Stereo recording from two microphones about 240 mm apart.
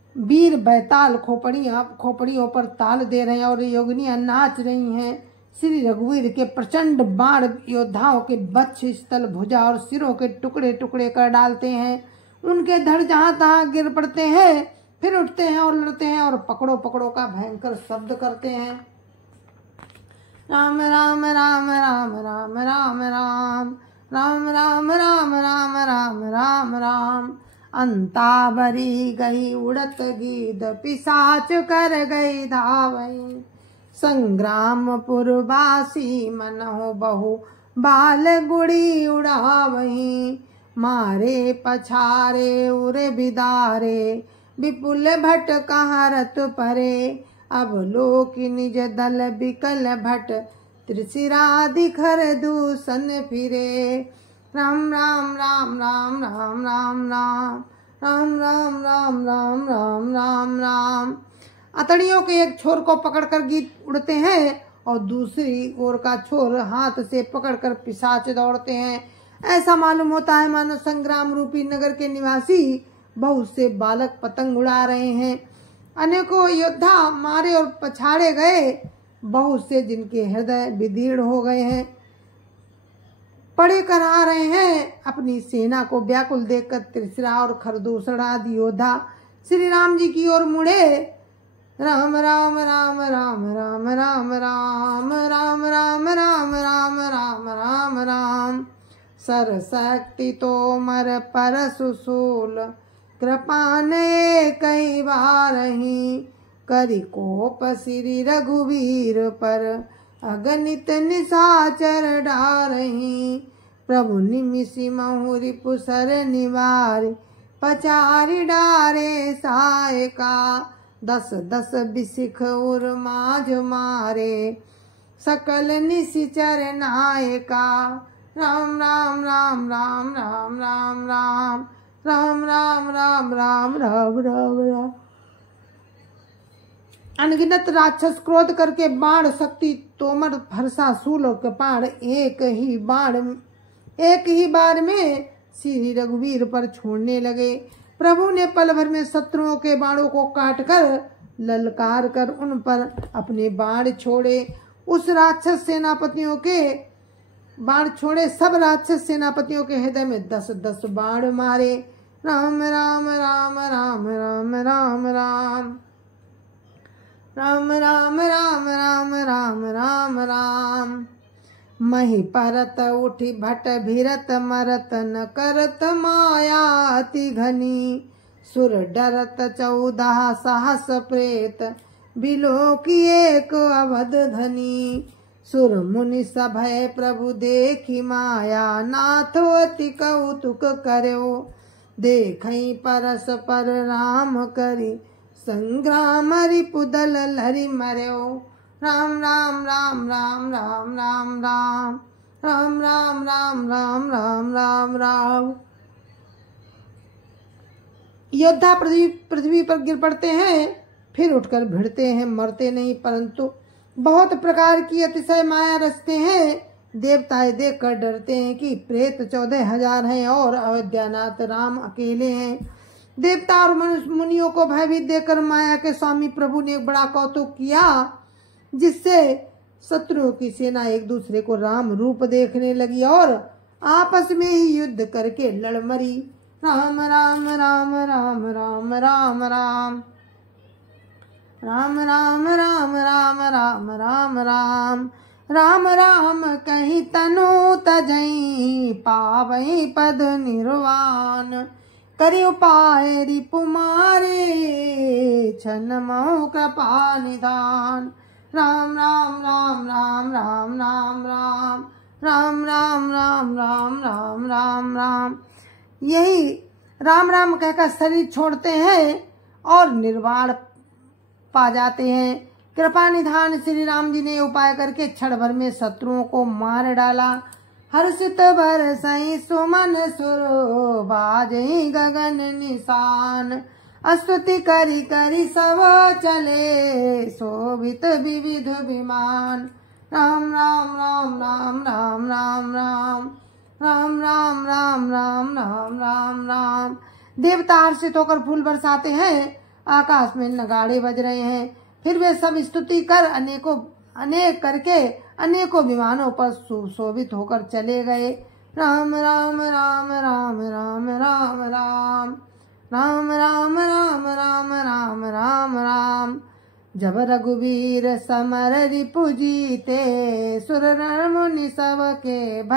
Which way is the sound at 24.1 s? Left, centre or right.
Centre.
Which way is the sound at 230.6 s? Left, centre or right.
Right.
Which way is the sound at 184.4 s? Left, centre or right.
Right.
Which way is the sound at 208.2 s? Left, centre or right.
Centre.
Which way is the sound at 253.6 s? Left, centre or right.
Right.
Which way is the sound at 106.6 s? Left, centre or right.
Centre.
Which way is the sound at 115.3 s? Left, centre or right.
Right.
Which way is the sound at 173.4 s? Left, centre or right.
Centre.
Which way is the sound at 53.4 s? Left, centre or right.
Right.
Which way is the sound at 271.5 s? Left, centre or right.
Centre.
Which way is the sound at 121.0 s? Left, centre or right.
Centre.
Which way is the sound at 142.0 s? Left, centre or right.
Right.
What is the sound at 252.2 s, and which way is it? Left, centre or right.
Speech, right.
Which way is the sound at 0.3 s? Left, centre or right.
Right.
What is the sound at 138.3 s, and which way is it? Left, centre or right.
A woman's voice, centre.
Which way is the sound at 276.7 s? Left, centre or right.
Centre.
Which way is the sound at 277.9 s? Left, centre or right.
Right.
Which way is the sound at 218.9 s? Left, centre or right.
Centre.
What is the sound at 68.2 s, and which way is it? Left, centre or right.
Speech, right.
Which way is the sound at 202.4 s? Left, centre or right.
Right.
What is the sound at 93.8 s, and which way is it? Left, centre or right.
Music, centre.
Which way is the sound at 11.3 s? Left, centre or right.
Right.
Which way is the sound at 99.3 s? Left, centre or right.
Right.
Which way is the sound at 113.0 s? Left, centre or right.
Centre.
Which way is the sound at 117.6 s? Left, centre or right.
Centre.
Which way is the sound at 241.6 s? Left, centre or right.
Centre.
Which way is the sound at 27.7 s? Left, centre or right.
Centre.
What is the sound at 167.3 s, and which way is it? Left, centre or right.
Female singing, centre.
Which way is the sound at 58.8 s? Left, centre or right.
Right.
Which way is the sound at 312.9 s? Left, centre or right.
Centre.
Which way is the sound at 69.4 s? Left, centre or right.
Centre.